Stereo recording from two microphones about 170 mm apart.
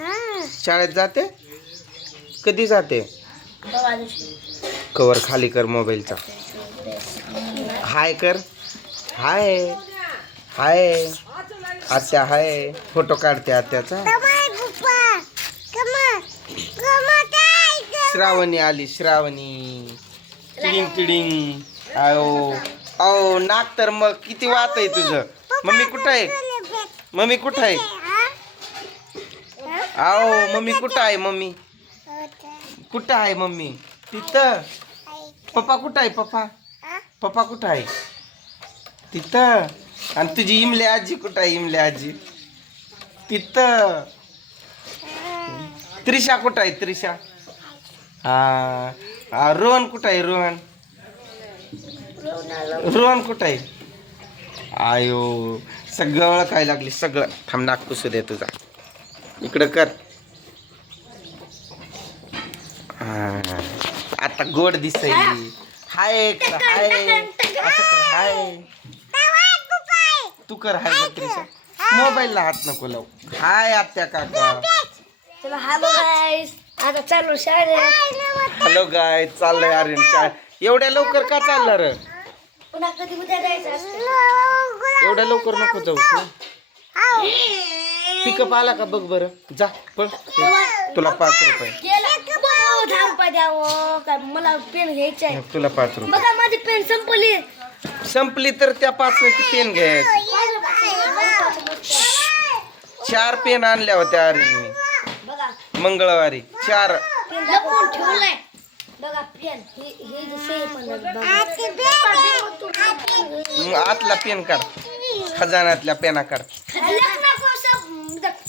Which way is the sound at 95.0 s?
75° right (ahead or behind).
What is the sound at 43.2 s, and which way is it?
Speech, 20° left (ahead or behind).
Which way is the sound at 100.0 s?
80° right.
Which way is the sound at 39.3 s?
20° left (ahead or behind).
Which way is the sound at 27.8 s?
10° right (ahead or behind).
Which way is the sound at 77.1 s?
85° right.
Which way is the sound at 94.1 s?
80° right.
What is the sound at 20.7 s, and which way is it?
Speech, 30° left (ahead or behind).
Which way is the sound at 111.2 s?
45° right (ahead or behind).